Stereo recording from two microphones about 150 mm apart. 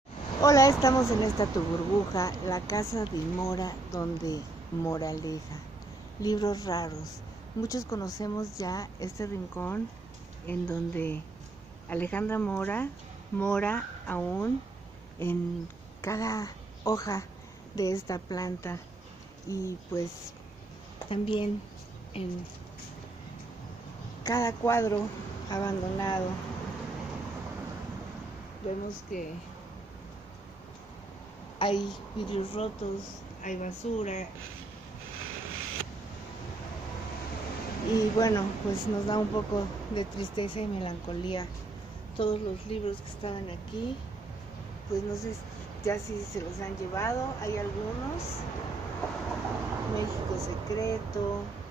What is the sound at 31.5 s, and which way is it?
A woman's voice, 30° left (ahead or behind).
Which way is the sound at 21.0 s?
35° left (ahead or behind).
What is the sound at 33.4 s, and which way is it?
Speech, 55° left (ahead or behind).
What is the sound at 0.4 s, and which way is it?
Speech, 20° left (ahead or behind).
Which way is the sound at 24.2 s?
20° left (ahead or behind).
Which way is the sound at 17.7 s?
20° left (ahead or behind).